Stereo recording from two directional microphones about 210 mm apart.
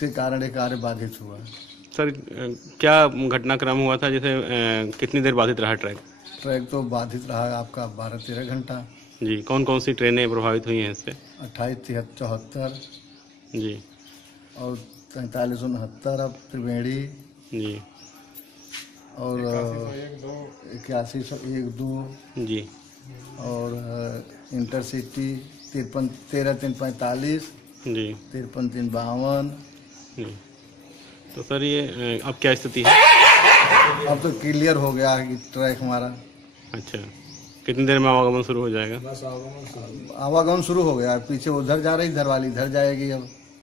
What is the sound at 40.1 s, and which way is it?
A man's voice, 30° left (ahead or behind).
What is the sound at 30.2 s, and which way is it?
Speech, 5° right (ahead or behind).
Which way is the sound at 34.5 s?
30° left (ahead or behind).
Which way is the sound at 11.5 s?
30° left (ahead or behind).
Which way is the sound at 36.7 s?
10° right (ahead or behind).